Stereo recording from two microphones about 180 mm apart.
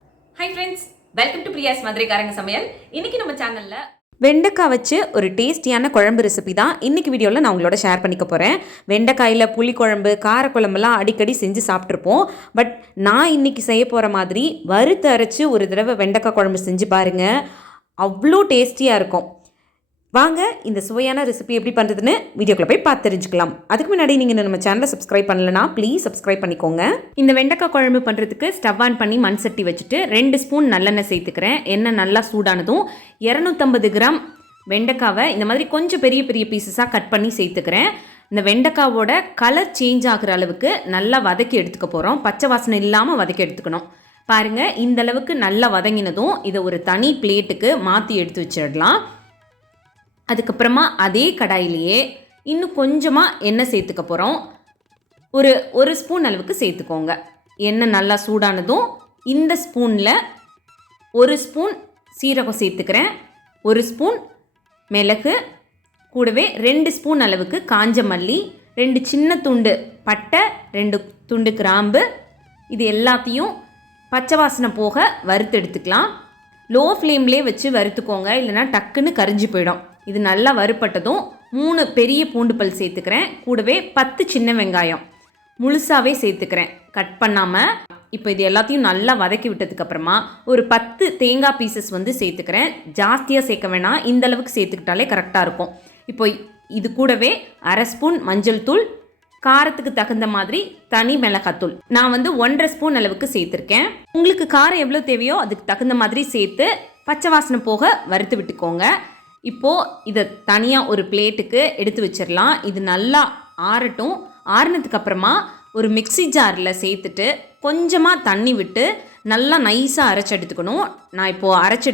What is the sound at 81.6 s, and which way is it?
A woman's voice, 10° left (ahead or behind).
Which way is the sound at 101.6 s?
20° left (ahead or behind).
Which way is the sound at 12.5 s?
10° left (ahead or behind).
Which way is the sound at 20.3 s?
15° left (ahead or behind).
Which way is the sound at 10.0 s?
5° right (ahead or behind).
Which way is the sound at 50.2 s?
20° left (ahead or behind).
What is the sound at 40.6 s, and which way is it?
A woman's voice, 10° left (ahead or behind).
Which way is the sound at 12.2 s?
10° right (ahead or behind).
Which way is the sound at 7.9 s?
10° left (ahead or behind).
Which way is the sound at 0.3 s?
5° right (ahead or behind).